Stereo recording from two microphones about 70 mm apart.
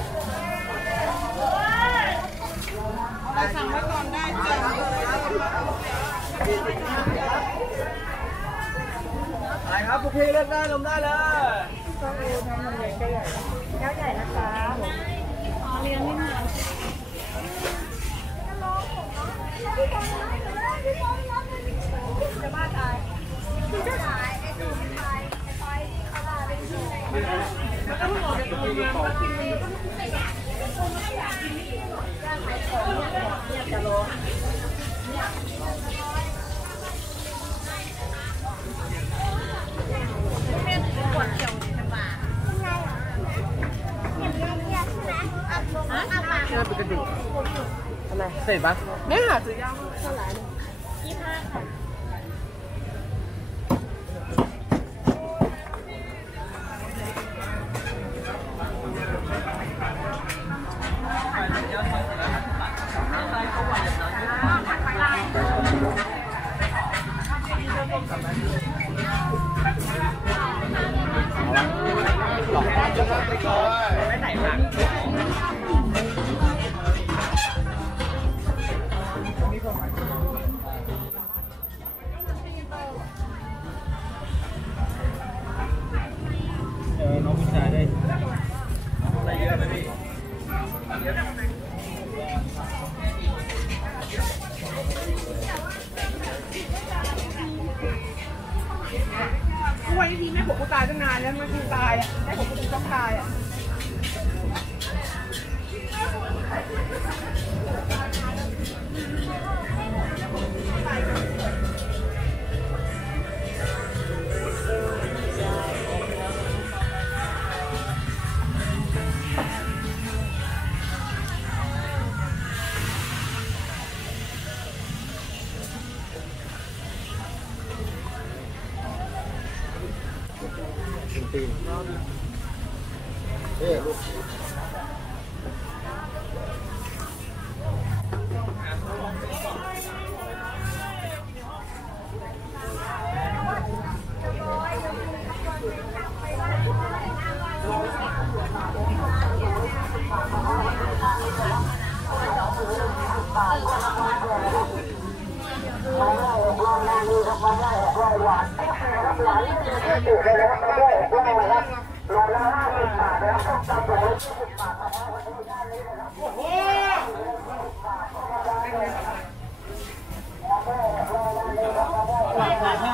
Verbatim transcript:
สั่งไว้ก่อนได้จ้ะอะไรครับพวกพี่เลือกได้ลงได้เลยก็เออทำมันใหญ่ก็ใหญ่แก้วใหญ่นะคะเรียนไม่นานจะบ้าตายจะตายไอ้ดูไม่ตายไอ้ตายที่เขาด่าเป็นที่ไหนแล้วก็หมดเลยมากินเลยอยากกินนี่หน่อยอยากขายของเนี่ยจะรอเนี่ยแม่ปวดเขียวในน้ำปลาเนี่ยเนี่ยเนี่ยใช่ไหมอ่ะอ่ะปลาเชื่อเป็นกระดูกอะไรเสร็จปะไม่หาซื้อยากเท่าไหร่ยี่ห้าค่ะไม่ใส่ผักเออน้องผู้ชายได้อะไรเยอะไหมพี่กูไว้ดีแม่ผมกูตายตั้งนานแล้วไม่กูตายอ่ะแม่ผมกูต้องตายอ่ะตีนเฮ้ยลูกถูกเลยนะครับด้วยด้วยนะครับโลละห้าสิบบาทนะครับต้องจำเลยสิบบาทโอ้โห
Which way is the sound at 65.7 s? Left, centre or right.
Centre.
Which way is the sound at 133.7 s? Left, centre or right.
Centre.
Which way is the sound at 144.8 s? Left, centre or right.
Centre.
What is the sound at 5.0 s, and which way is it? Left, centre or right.
Hubbub, centre.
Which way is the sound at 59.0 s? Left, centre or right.
Centre.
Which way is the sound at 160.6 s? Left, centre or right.
Centre.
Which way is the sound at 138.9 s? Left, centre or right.
Centre.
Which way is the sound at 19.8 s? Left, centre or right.
Centre.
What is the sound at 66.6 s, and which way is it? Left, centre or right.
Music, centre.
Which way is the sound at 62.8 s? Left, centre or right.
Centre.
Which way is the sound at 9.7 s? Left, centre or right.
Left.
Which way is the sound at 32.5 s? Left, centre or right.
Centre.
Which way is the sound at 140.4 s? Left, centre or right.
Centre.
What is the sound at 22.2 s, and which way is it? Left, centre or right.
Vehicle, centre.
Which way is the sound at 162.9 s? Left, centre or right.
Centre.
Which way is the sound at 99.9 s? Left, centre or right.
Left.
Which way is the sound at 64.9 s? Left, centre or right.
Centre.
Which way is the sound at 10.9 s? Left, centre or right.
Centre.